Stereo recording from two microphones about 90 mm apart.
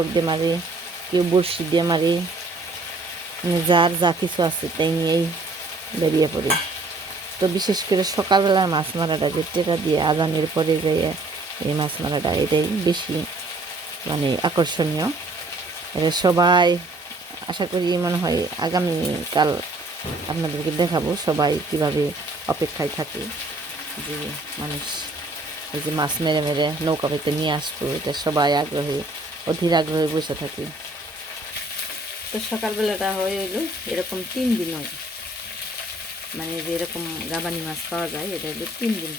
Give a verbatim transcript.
দিয়ে মারে, কেউ বড়শি দিয়ে মারে, যার যা কিছু আছে তাই নিয়েই বেরিয়ে পড়ে। তো বিশেষ করে সকালবেলার মাছ মারাটা, যে টেরা দিয়ে আজানের পরে যাইয়া এই মাছ মারাটা, এটাই বেশি মানে আকর্ষণীয়। এটা সবাই আশা করি মনে হয় আগামীকাল আপনাদেরকে দেখাবো সবাই কীভাবে অপেক্ষায় থাকে যে মানুষ এই যে মাছ মেরে মেরে নৌকা বাইতে নিয়ে আসবো, এটা সবাই আগ্রহে অধীর আগ্রহে বসে থাকে। তো সকালবেলাটা হয়ে হইল এরকম তিন দিন হয়, মানে যে এরকম গাবানি মাছ পাওয়া যায়, এটা হলো তিন দিন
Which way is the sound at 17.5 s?
55° right (ahead or behind).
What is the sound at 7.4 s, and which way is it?
Speech, 50° right (ahead or behind).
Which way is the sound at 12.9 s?
50° right (ahead or behind).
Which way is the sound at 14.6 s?
50° right (ahead or behind).